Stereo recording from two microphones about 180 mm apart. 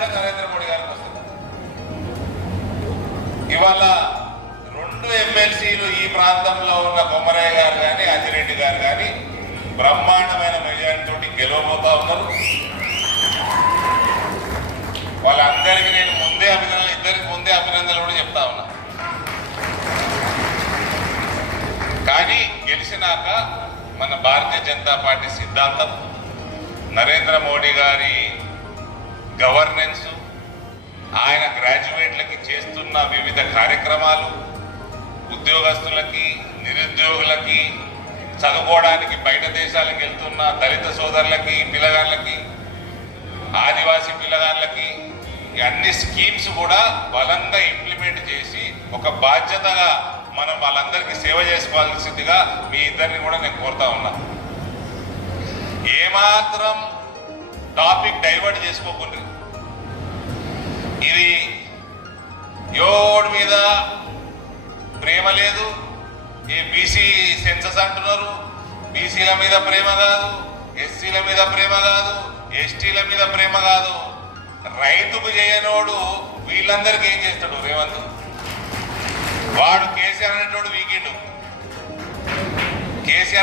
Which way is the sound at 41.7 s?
65° right (ahead or behind).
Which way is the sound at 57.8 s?
55° right (ahead or behind).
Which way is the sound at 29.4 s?
65° right (ahead or behind).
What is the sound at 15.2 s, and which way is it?
Speech, 50° right (ahead or behind).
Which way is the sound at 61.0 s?
60° right (ahead or behind).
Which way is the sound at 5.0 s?
55° right (ahead or behind).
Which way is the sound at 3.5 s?
55° right (ahead or behind).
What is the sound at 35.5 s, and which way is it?
Speech, 65° right (ahead or behind).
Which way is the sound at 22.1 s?
65° right (ahead or behind).